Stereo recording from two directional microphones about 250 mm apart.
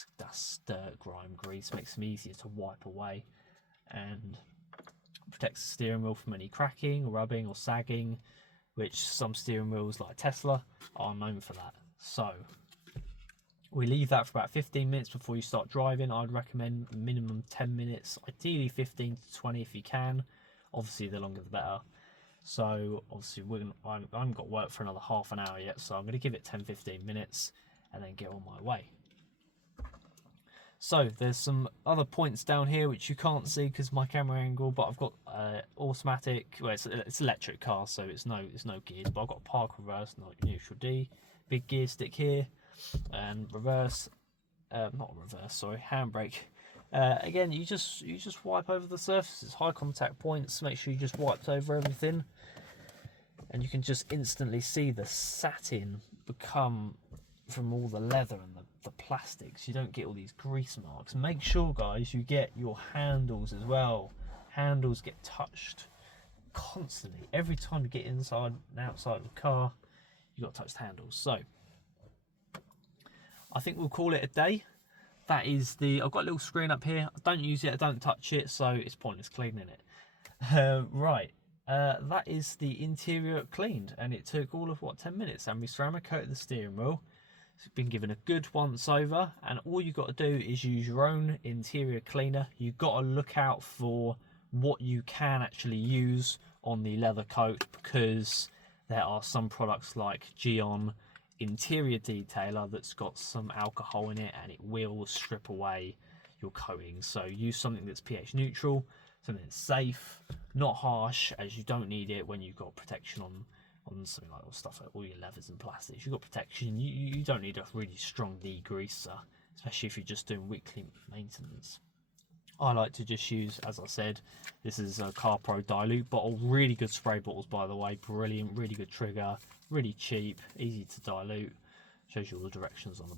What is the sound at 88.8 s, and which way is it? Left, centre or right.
Speech, left.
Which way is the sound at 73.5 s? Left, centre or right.
Left.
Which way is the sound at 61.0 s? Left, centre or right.
Left.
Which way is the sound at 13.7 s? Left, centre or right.
Left.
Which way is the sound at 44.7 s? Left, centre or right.
Left.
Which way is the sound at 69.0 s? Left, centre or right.
Centre.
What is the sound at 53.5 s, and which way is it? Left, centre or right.
Speech, left.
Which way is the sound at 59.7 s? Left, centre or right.
Left.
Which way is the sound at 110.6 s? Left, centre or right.
Left.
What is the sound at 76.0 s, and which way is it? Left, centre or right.
Speech, centre.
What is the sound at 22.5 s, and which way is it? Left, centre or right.
Speech, left.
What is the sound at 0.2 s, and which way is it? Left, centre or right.
Speech, left.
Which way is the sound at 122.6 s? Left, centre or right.
Left.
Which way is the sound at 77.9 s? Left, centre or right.
Left.